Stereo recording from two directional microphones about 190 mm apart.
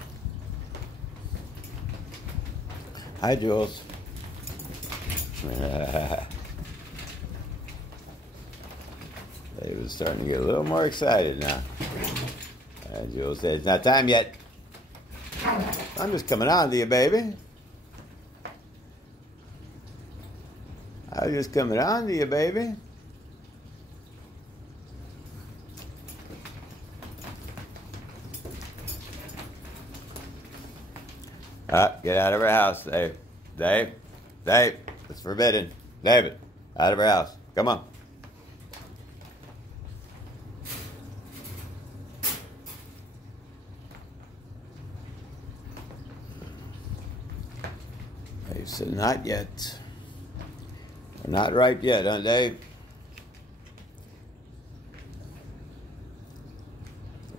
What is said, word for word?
Hi, Jules. They was starting to get a little more excited now. Uh, Jules said, it's not time yet. I'm just coming on to you, baby. I'm just coming on to you, baby. Ah, get out of our house, Dave. Dave. Dave. It's forbidden. David. Out of our house. Come on. Dave said, not yet. Not ripe yet, huh, Dave?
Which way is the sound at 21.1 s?
20° left (ahead or behind).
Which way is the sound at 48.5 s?
20° left (ahead or behind).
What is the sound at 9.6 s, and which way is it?
Speech, 20° left (ahead or behind).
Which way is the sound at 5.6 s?
30° left (ahead or behind).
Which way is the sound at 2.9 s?
20° left (ahead or behind).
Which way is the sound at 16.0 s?
20° left (ahead or behind).